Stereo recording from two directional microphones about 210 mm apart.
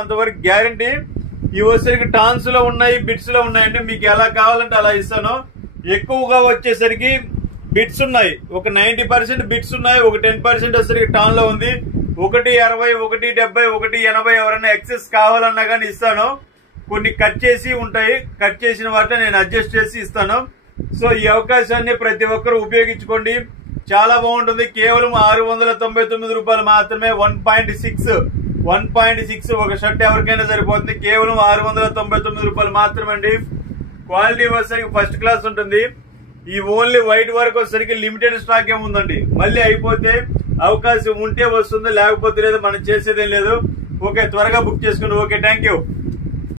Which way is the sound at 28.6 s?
20° right (ahead or behind).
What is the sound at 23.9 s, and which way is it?
Speech, 20° right (ahead or behind).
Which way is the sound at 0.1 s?
15° right (ahead or behind).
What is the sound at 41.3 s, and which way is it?
A man's voice, 15° right (ahead or behind).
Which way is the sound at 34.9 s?
10° right (ahead or behind).